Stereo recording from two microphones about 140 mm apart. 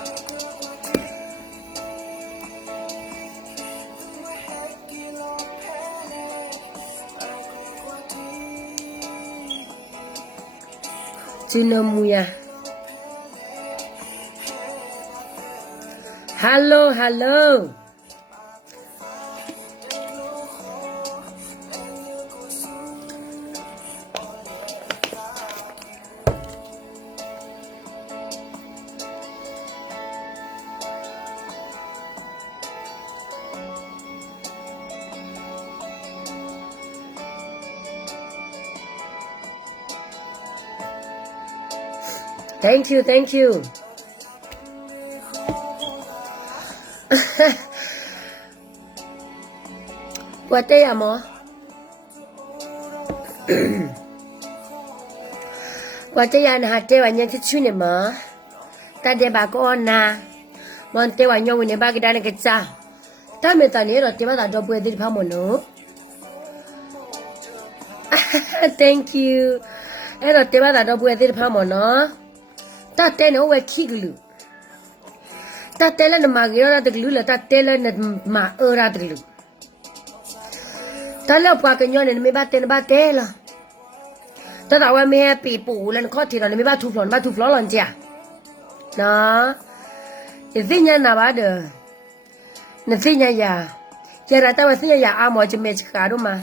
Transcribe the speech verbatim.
Chinamuya. Hello, hello. Thank you, thank you. What day am I? What day am I? Day when you get to me, ma. That day back on na. Monday when you win the bag down against her. Tell me that you're not the double with the pamono. Thank you. I don't tell that double with the pamono. Ta tên nó quay khí glue, ta tên là mà cái ra được glue là ta tên là mà ở ra được glue, ta lâu qua cái nhau này mới bắt tên bắt tên là, ta bảoว่าแม่ปีปู่แล้วข้อที่เราไม่bắtถูกหลอนbắtถูกหลอนหลอนจ้ะเนาะสิ่งนี้นะบ้าเด้อสิ่งนี้อย่าจะรัตว่าสิ่งนี้อย่าอาหมอจะไม่ขาดมา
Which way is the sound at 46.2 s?
25° right (ahead or behind).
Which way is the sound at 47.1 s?
20° left (ahead or behind).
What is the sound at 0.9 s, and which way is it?
Music, 20° right (ahead or behind).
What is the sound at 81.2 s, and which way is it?
A woman's voice, 20° left (ahead or behind).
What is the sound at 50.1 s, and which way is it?
Music, 20° left (ahead or behind).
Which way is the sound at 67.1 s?
30° right (ahead or behind).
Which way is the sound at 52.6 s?
30° right (ahead or behind).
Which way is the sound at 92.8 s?
15° left (ahead or behind).